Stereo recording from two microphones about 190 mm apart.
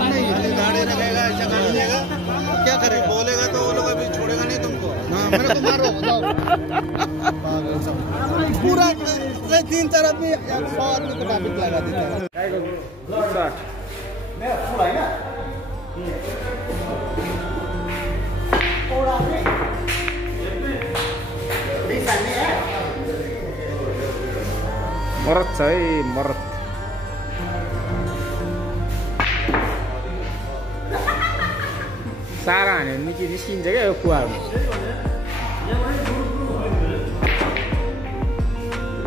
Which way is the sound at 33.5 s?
20° right (ahead or behind).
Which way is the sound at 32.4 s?
15° right (ahead or behind).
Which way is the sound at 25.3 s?
15° right (ahead or behind).